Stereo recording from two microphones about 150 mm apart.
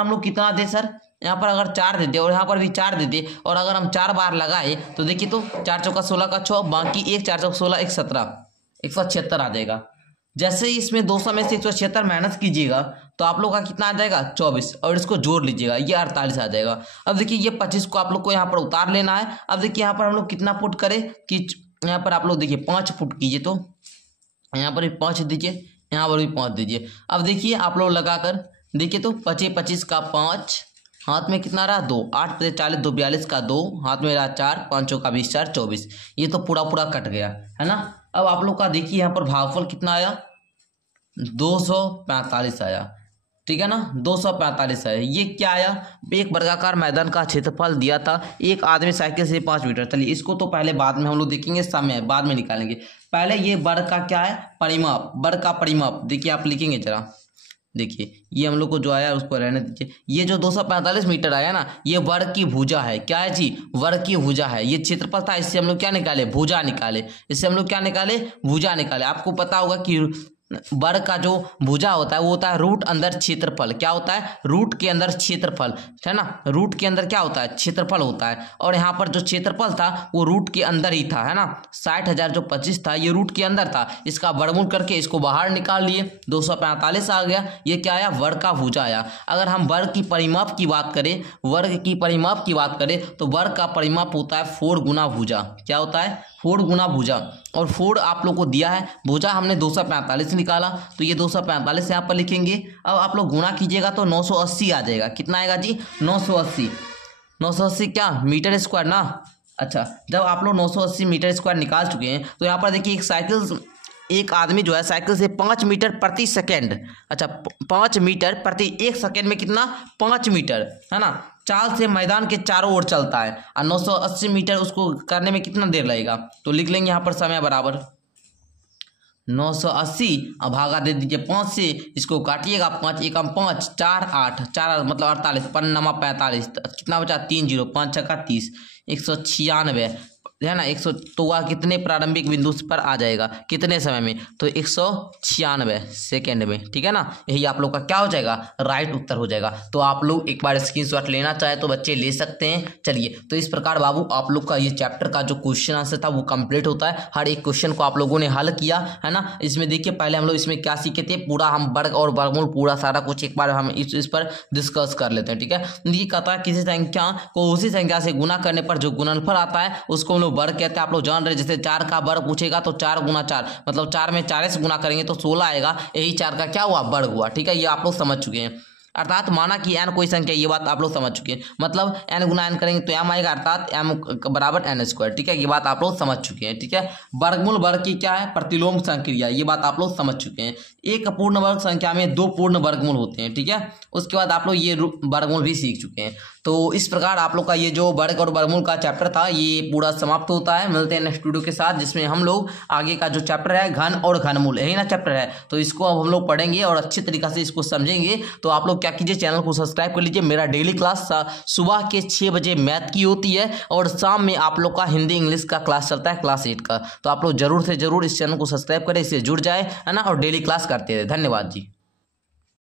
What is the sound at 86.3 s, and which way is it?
A man's voice, 45° right (ahead or behind).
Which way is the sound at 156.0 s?
30° right (ahead or behind).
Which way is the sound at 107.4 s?
55° right (ahead or behind).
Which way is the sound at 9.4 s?
45° right (ahead or behind).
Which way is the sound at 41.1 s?
45° right (ahead or behind).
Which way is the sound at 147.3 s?
45° right (ahead or behind).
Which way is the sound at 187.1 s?
25° right (ahead or behind).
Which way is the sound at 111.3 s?
60° right (ahead or behind).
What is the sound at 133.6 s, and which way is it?
A man's voice, 45° right (ahead or behind).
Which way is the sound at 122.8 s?
25° right (ahead or behind).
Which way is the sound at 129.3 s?
55° right (ahead or behind).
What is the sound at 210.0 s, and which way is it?
A man's voice, 30° right (ahead or behind).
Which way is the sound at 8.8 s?
20° right (ahead or behind).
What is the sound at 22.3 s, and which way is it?
Speech, 45° right (ahead or behind).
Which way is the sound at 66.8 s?
45° right (ahead or behind).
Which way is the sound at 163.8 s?
35° right (ahead or behind).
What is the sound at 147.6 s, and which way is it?
Speech, 5° right (ahead or behind).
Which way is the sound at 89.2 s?
50° right (ahead or behind).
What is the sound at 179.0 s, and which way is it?
A man's voice, 55° right (ahead or behind).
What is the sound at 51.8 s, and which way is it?
Speech, 40° right (ahead or behind).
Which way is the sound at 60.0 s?
55° right (ahead or behind).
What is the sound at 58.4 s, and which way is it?
A man's voice, 55° right (ahead or behind).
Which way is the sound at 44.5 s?
45° right (ahead or behind).